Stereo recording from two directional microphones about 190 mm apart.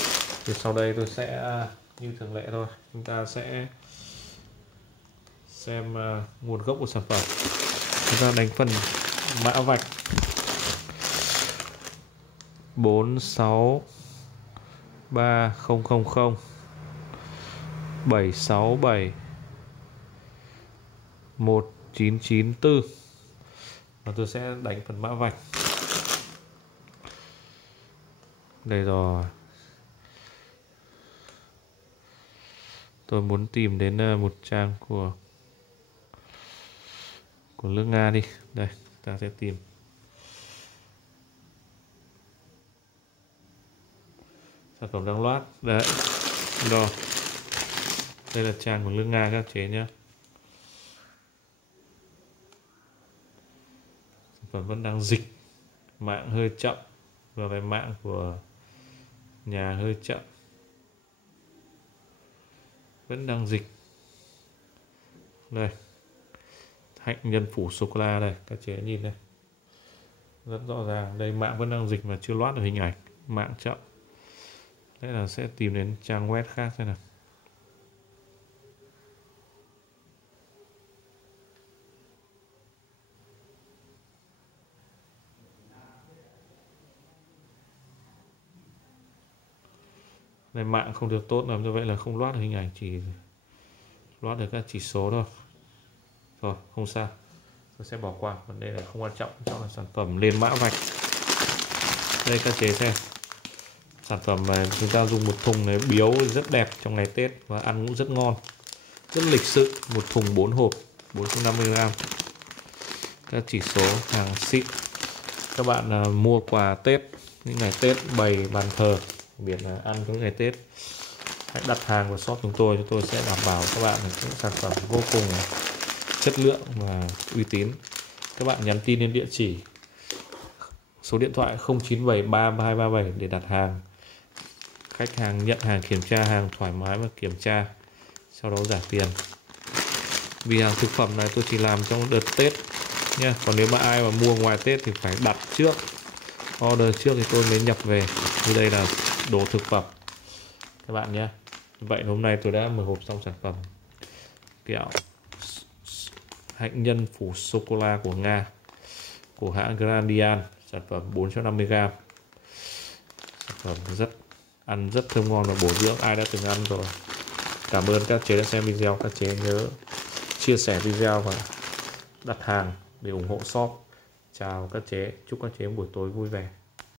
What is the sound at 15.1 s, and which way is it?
Speech, 60° left (ahead or behind).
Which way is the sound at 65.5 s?
55° left (ahead or behind).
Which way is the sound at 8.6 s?
55° left (ahead or behind).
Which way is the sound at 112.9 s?
55° left (ahead or behind).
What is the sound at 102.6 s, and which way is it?
Speech, 45° left (ahead or behind).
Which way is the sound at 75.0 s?
45° left (ahead or behind).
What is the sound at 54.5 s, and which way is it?
Speech, 45° left (ahead or behind).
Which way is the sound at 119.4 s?
55° left (ahead or behind).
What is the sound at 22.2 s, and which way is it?
Speech, 60° left (ahead or behind).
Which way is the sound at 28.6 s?
60° left (ahead or behind).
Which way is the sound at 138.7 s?
50° left (ahead or behind).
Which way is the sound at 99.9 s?
45° left (ahead or behind).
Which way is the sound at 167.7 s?
25° left (ahead or behind).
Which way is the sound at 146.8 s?
55° left (ahead or behind).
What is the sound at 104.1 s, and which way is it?
Speech, 45° left (ahead or behind).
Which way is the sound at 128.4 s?
35° left (ahead or behind).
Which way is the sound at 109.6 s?
55° left (ahead or behind).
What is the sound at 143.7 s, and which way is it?
Speech, 50° left (ahead or behind).